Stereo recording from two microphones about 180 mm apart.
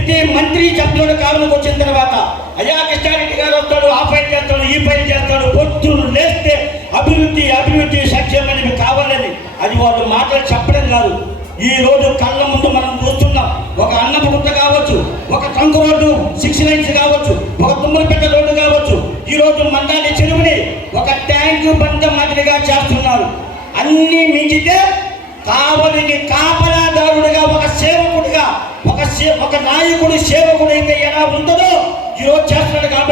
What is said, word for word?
మంత్రి శబ్దుల కాలంలోకి వచ్చిన తర్వాత అయ్యా కృష్ణారెడ్డి గారు వస్తాడు, ఆ ఫైల్ చేస్తాడు, ఈ ఫైల్ చేస్తాడు, పొద్దులు లేస్తే అభివృద్ధి అభివృద్ధి సంక్షేమం అనేవి కావాలని అది వాళ్ళు మాటలు చెప్పడం కాదు. ఈ రోజు కళ్ళ ముందు మనం చూస్తున్నాం. ఒక అన్నపుగుట్ట కావచ్చు, ఒక ట్రంక్ రోడ్డు సిక్స్ లైన్స్ కావచ్చు, ఒక తుమ్మలపేట రోడ్డు కావచ్చు, ఈ రోజు మండాలి చెరువుని ఒక ట్యాంకు బంద మాదిరిగా చేస్తున్నారు. అన్ని మించితే కావలికి కాపలాదారుడిగా ఒక సేవకుడిగా ఒక ఒక నాయకుడి సేవకుడైతే ఎలా ఉంటుందో ఈరోజు చేస్తున్నాడు కాబట్టి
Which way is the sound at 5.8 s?
55° left (ahead or behind).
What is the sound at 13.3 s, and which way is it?
A man's voice, 55° left (ahead or behind).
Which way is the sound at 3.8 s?
55° left (ahead or behind).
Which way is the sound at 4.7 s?
55° left (ahead or behind).